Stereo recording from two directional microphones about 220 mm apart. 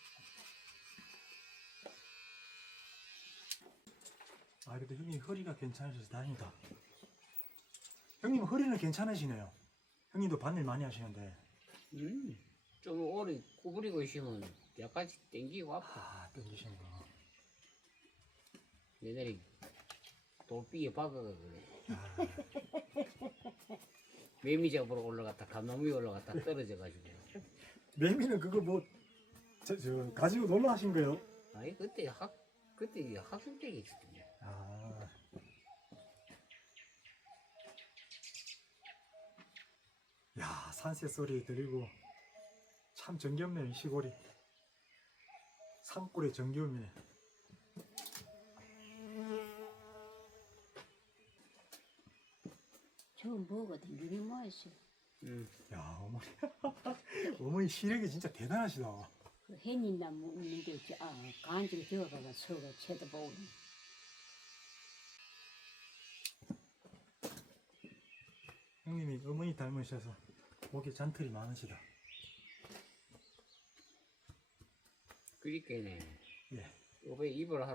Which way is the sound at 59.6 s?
20° left (ahead or behind).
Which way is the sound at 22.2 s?
15° left (ahead or behind).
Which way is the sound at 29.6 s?
10° right (ahead or behind).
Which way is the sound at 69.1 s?
Centre (ahead or behind).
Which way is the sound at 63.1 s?
5° right (ahead or behind).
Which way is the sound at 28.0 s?
10° right (ahead or behind).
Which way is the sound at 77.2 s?
5° right (ahead or behind).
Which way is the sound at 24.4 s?
5° right (ahead or behind).